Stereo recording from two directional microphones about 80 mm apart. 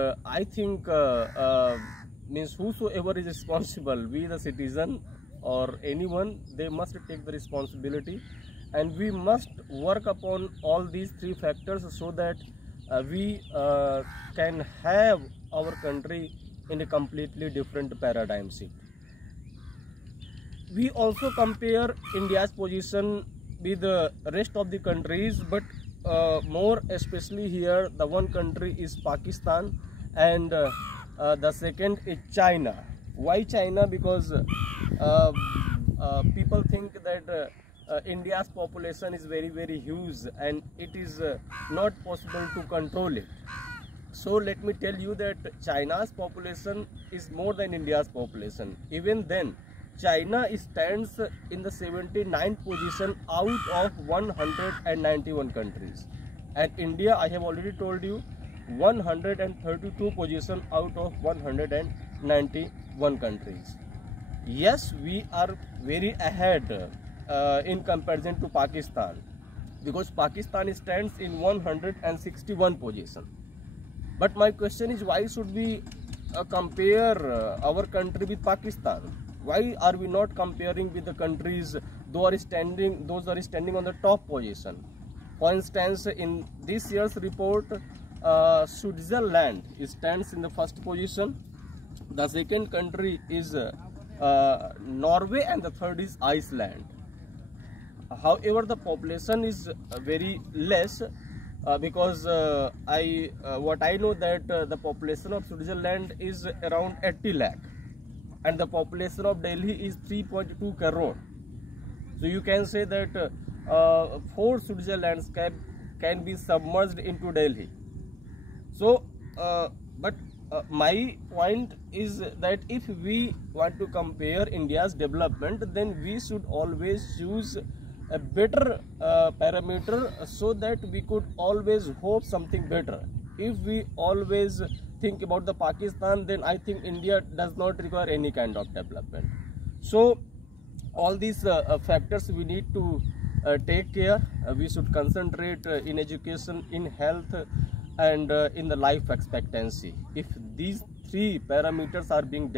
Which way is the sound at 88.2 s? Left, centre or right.
Right.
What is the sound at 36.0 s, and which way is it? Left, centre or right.
Speech, right.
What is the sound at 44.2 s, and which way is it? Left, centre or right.
Speech, right.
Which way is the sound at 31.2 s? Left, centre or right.
Right.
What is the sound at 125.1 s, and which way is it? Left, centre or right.
Speech, right.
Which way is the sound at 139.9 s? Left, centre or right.
Right.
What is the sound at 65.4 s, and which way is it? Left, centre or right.
Speech, right.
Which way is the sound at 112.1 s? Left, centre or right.
Right.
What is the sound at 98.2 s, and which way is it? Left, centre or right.
Speech, right.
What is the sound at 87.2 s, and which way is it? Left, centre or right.
Speech, right.